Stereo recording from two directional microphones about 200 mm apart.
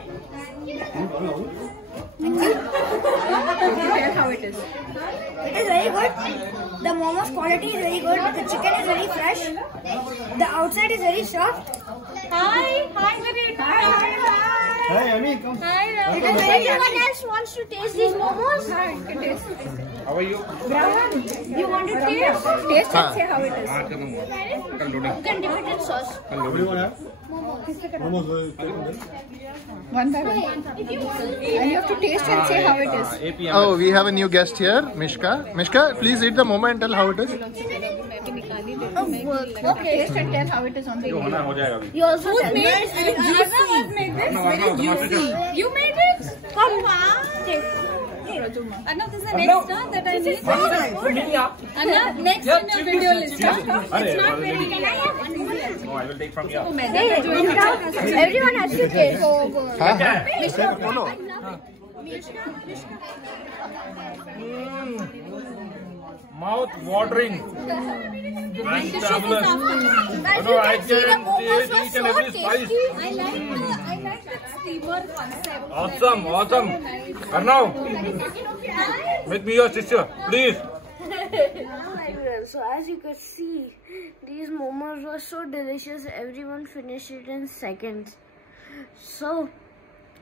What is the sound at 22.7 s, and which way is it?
Chatter, 55° right (ahead or behind).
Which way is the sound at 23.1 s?
50° right (ahead or behind).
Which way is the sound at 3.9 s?
55° right (ahead or behind).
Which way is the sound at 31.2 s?
55° right (ahead or behind).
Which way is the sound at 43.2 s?
60° right (ahead or behind).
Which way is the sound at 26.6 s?
30° left (ahead or behind).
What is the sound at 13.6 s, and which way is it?
Speech, 55° right (ahead or behind).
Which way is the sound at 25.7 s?
Centre (ahead or behind).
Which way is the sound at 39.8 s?
50° right (ahead or behind).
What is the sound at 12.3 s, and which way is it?
Children playing, 30° right (ahead or behind).